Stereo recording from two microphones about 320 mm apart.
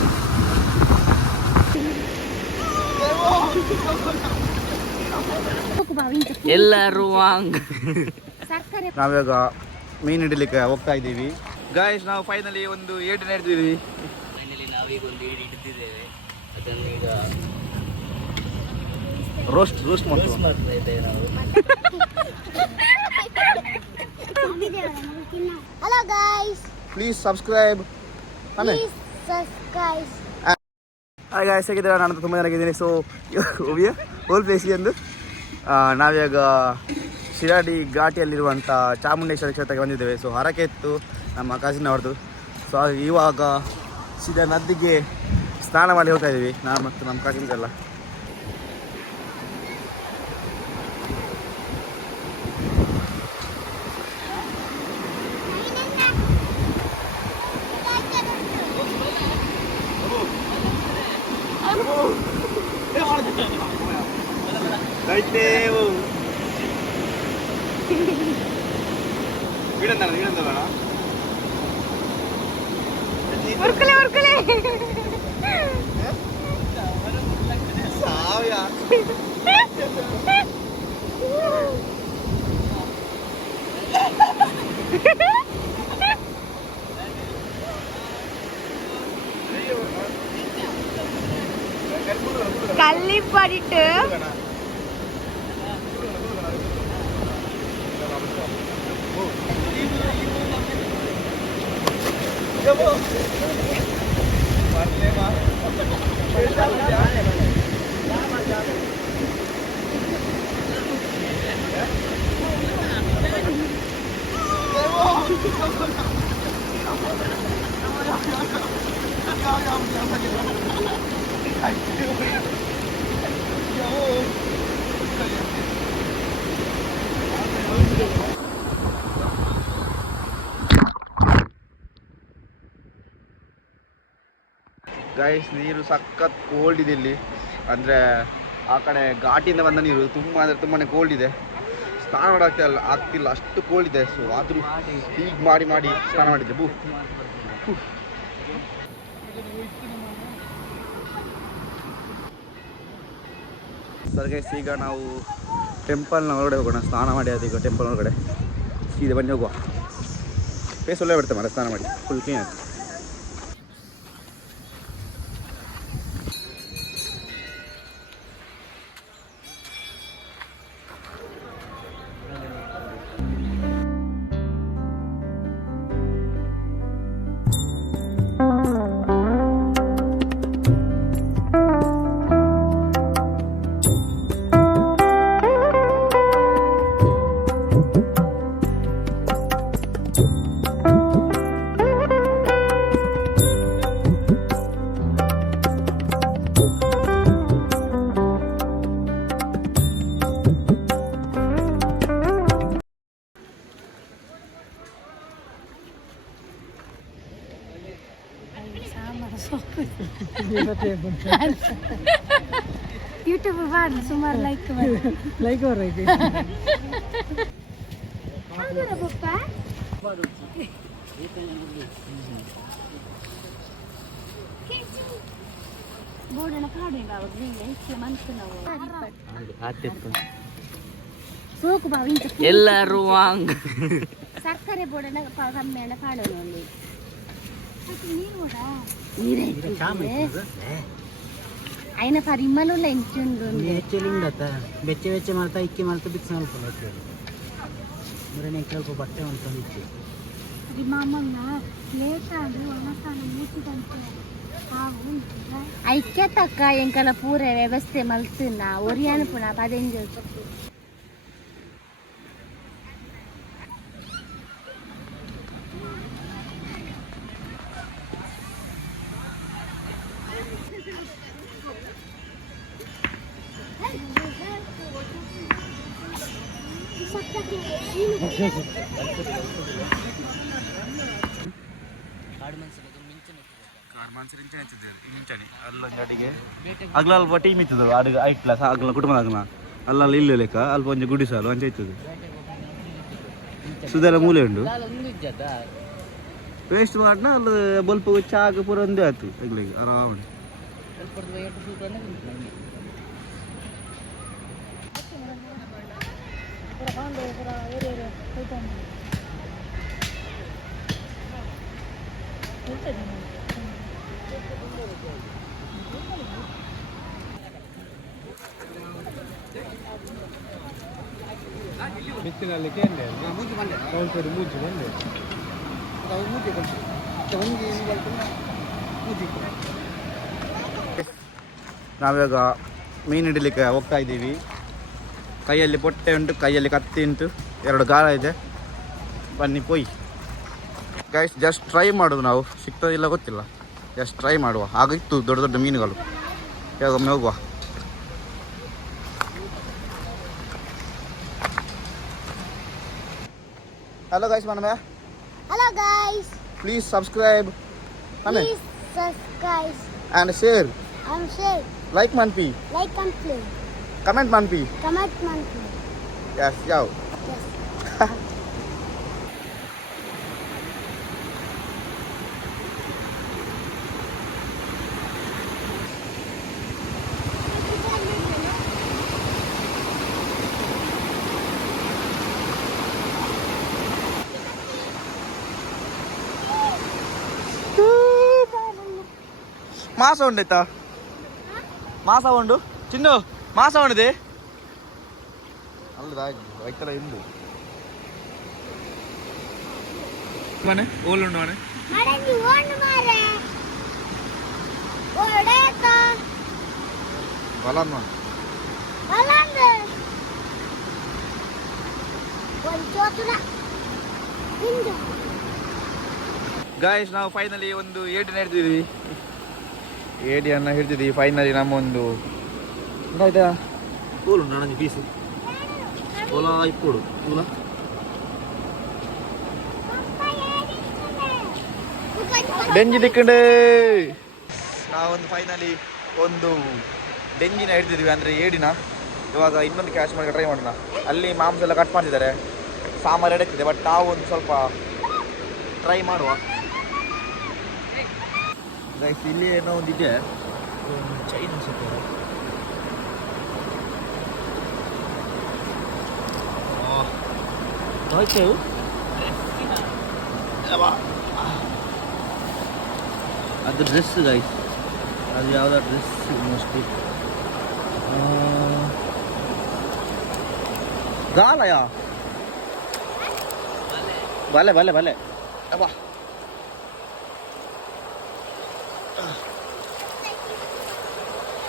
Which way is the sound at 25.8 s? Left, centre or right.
Centre.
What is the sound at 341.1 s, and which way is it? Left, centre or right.
Speech, centre.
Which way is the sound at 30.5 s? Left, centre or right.
Centre.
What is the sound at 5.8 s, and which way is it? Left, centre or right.
Speech, left.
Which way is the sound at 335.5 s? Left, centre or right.
Centre.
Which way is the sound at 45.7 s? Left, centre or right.
Centre.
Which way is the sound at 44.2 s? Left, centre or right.
Centre.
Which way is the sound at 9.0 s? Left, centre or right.
Centre.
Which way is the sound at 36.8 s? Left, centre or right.
Right.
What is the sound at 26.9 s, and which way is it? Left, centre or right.
A child's voice, centre.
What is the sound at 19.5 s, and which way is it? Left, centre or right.
Speech, centre.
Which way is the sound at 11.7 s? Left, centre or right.
Centre.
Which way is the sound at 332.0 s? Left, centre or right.
Centre.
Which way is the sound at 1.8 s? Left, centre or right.
Centre.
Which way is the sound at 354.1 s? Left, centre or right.
Centre.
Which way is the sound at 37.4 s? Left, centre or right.
Centre.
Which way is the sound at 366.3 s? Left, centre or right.
Centre.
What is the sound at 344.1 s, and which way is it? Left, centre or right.
Speech, centre.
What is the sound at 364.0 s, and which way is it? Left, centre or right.
Speech, centre.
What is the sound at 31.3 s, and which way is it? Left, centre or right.
Speech, centre.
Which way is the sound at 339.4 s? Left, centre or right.
Centre.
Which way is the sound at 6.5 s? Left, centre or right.
Centre.